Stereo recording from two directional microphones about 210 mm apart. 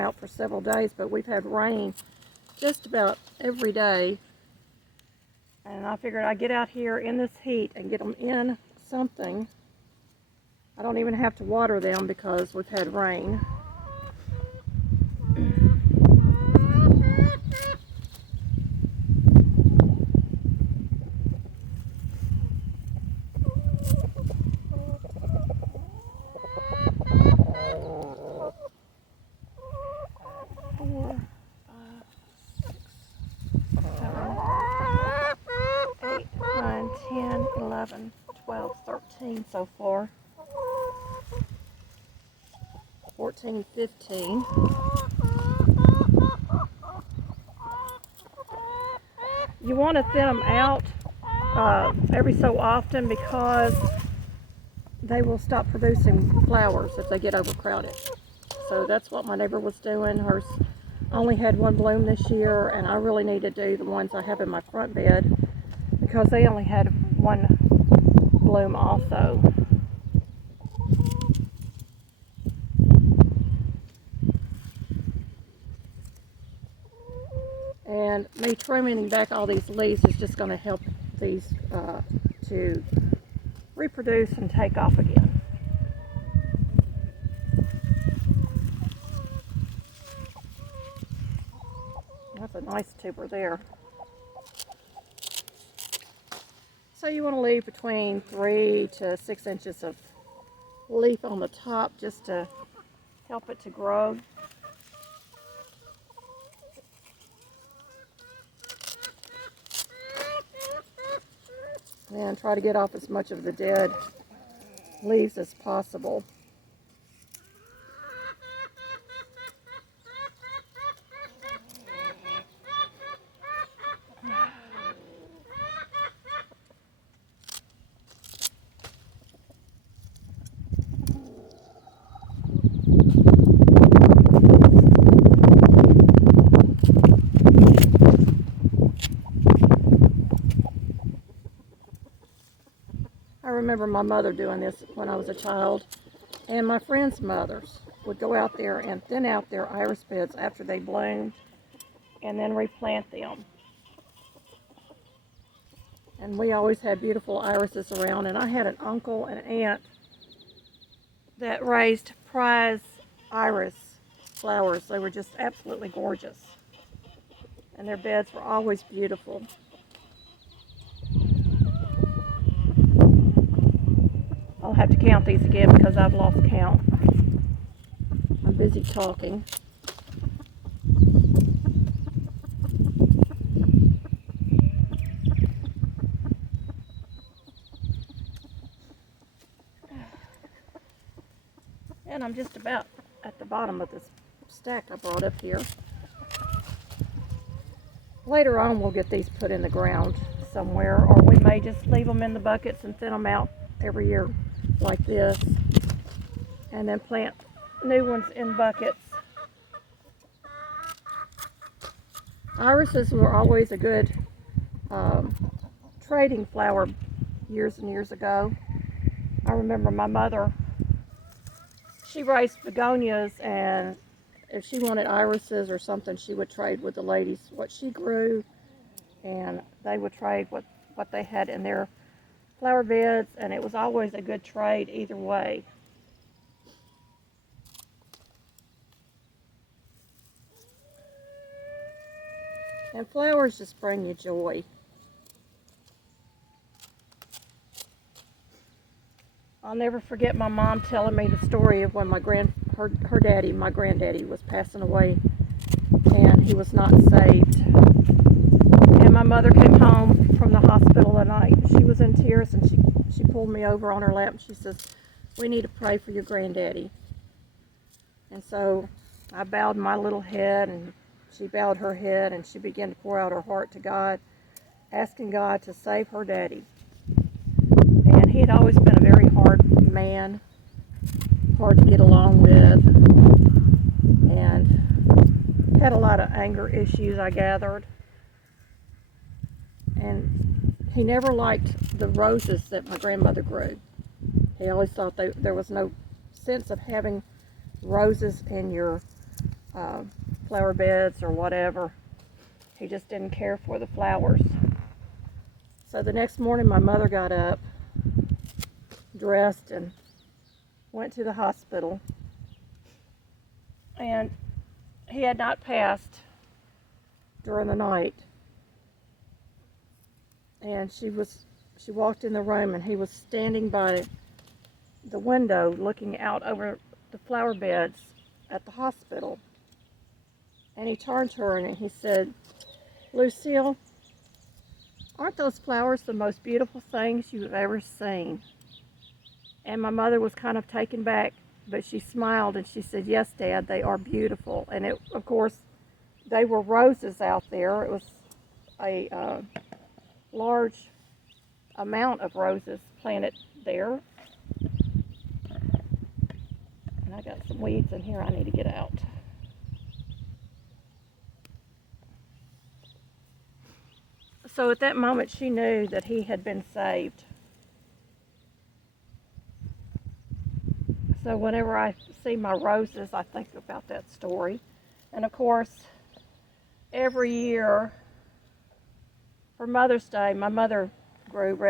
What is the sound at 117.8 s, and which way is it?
Fowl, 55° right (ahead or behind).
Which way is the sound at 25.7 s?
35° right (ahead or behind).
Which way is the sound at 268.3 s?
20° right (ahead or behind).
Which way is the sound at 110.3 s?
45° right (ahead or behind).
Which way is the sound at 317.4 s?
20° right (ahead or behind).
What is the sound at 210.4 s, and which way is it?
Chicken, 55° right (ahead or behind).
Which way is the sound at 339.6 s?
10° right (ahead or behind).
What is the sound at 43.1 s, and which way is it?
Speech, 15° right (ahead or behind).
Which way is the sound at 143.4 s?
15° right (ahead or behind).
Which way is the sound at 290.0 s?
20° right (ahead or behind).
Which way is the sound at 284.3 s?
20° right (ahead or behind).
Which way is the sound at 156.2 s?
20° right (ahead or behind).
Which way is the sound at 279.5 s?
20° right (ahead or behind).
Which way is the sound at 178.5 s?
20° right (ahead or behind).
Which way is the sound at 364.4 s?
5° right (ahead or behind).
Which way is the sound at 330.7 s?
20° right (ahead or behind).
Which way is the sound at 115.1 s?
15° right (ahead or behind).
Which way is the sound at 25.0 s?
45° right (ahead or behind).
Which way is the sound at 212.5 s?
20° right (ahead or behind).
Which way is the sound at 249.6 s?
Centre (ahead or behind).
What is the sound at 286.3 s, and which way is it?
Speech, 15° right (ahead or behind).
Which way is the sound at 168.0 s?
10° right (ahead or behind).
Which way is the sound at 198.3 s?
20° right (ahead or behind).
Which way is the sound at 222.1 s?
Centre (ahead or behind).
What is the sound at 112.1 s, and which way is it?
Speech, 20° right (ahead or behind).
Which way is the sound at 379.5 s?
Centre (ahead or behind).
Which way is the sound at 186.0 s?
15° right (ahead or behind).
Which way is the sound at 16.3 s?
35° right (ahead or behind).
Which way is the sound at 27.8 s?
20° right (ahead or behind).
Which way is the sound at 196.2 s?
30° right (ahead or behind).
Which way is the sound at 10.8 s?
15° right (ahead or behind).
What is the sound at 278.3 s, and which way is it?
Speech, centre (ahead or behind).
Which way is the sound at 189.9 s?
Centre (ahead or behind).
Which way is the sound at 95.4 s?
30° right (ahead or behind).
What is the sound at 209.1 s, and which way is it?
Fowl, 60° right (ahead or behind).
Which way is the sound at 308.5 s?
20° right (ahead or behind).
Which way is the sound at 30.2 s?
40° right (ahead or behind).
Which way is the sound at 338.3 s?
10° left (ahead or behind).